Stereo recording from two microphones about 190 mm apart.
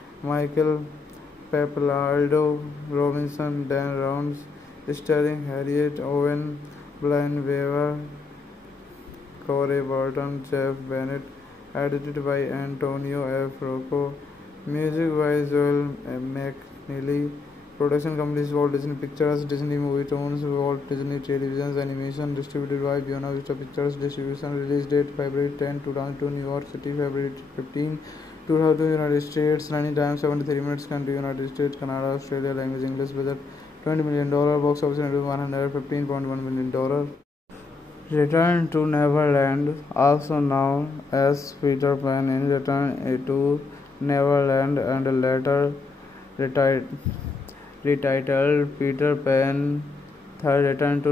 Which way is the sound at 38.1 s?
15° left (ahead or behind).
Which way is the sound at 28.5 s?
20° left (ahead or behind).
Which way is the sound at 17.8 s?
10° left (ahead or behind).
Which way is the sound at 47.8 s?
15° left (ahead or behind).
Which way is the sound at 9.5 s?
10° left (ahead or behind).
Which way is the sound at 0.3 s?
15° left (ahead or behind).